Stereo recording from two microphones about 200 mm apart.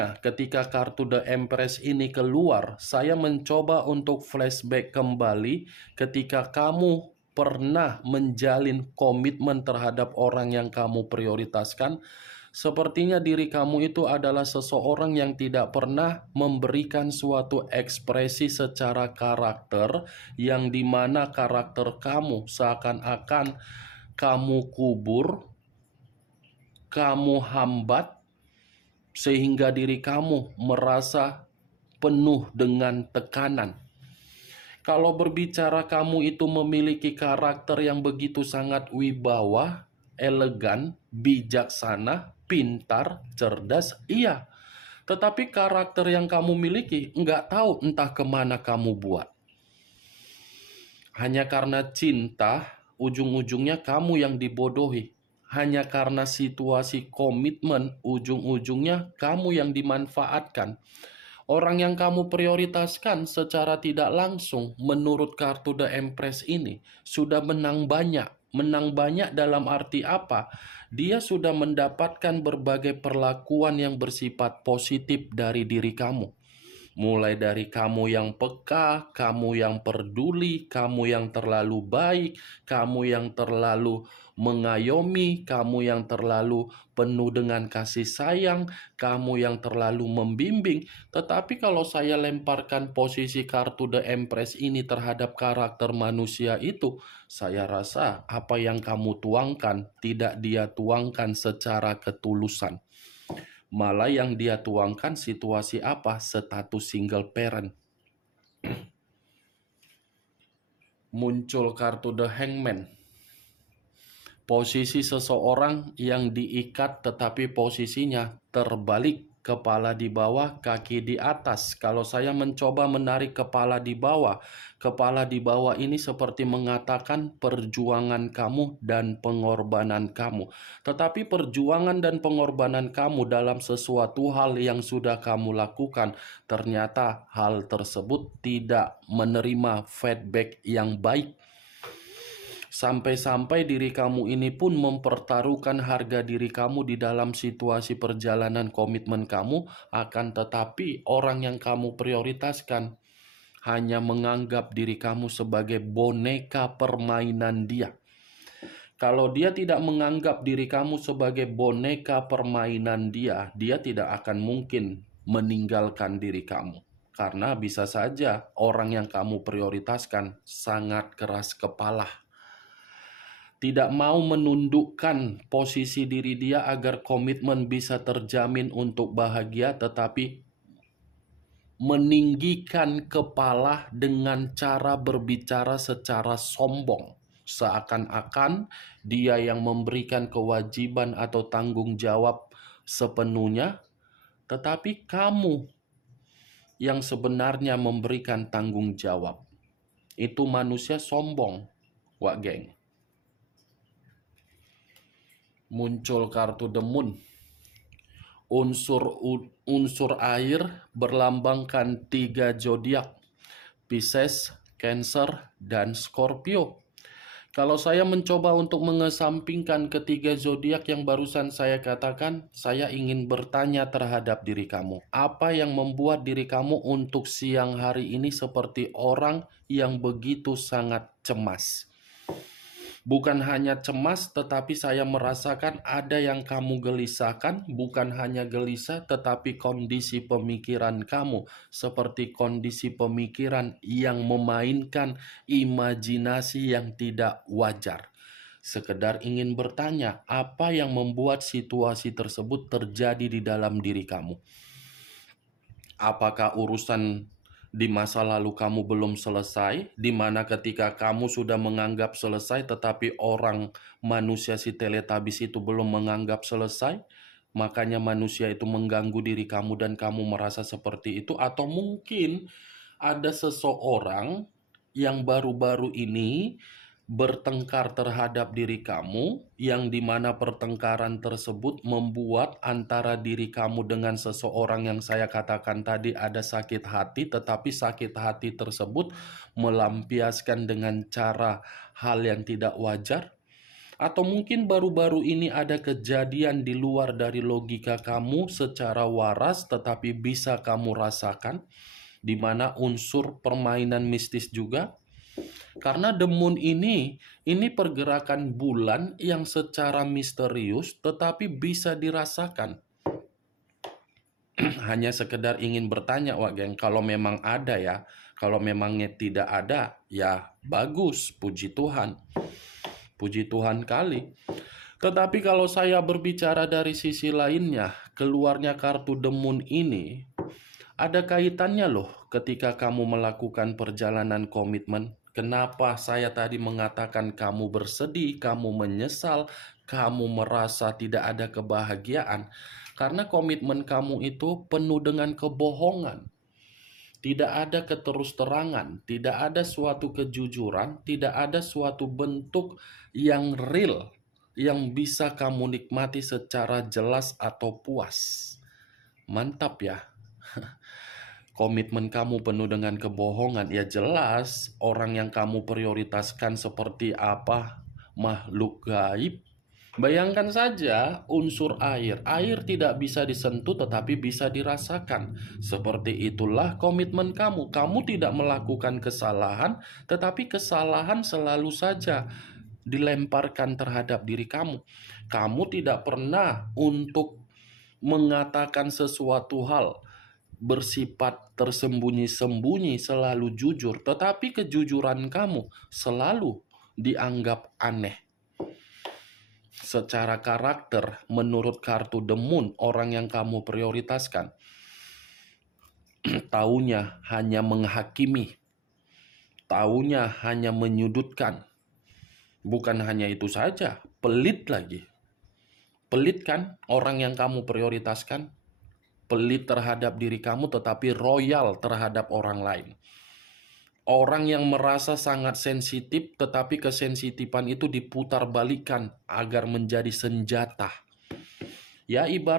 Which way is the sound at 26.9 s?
50° right (ahead or behind).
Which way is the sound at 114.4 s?
60° right (ahead or behind).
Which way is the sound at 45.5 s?
55° right (ahead or behind).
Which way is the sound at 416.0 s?
45° right (ahead or behind).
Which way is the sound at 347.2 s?
45° right (ahead or behind).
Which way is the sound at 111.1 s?
55° right (ahead or behind).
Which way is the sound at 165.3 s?
60° right (ahead or behind).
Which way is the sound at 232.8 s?
45° right (ahead or behind).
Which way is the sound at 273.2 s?
40° right (ahead or behind).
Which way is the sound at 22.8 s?
55° right (ahead or behind).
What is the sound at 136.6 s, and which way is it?
Speech, 50° right (ahead or behind).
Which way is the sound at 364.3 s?
55° right (ahead or behind).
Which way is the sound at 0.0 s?
55° right (ahead or behind).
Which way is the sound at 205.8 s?
55° right (ahead or behind).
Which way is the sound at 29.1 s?
55° right (ahead or behind).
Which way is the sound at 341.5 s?
55° right (ahead or behind).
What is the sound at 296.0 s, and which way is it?
Speech, 50° right (ahead or behind).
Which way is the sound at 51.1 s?
50° right (ahead or behind).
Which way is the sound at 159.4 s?
50° right (ahead or behind).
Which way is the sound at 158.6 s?
45° right (ahead or behind).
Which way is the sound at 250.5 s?
45° right (ahead or behind).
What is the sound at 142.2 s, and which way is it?
Speech, 55° right (ahead or behind).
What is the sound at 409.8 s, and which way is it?
Speech, 50° right (ahead or behind).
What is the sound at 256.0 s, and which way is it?
Speech, 50° right (ahead or behind).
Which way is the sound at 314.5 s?
50° right (ahead or behind).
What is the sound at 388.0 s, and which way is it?
Speech, 55° right (ahead or behind).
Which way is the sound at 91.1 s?
50° right (ahead or behind).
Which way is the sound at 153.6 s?
55° right (ahead or behind).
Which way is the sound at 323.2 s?
50° right (ahead or behind).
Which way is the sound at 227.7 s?
50° right (ahead or behind).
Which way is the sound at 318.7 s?
50° right (ahead or behind).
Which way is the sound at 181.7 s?
55° right (ahead or behind).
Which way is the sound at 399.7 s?
55° right (ahead or behind).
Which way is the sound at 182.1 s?
60° right (ahead or behind).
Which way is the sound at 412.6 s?
50° right (ahead or behind).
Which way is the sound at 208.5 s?
50° right (ahead or behind).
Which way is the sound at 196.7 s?
50° right (ahead or behind).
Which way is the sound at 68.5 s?
55° right (ahead or behind).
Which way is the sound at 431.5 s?
50° right (ahead or behind).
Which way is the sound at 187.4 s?
55° right (ahead or behind).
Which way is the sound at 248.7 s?
45° right (ahead or behind).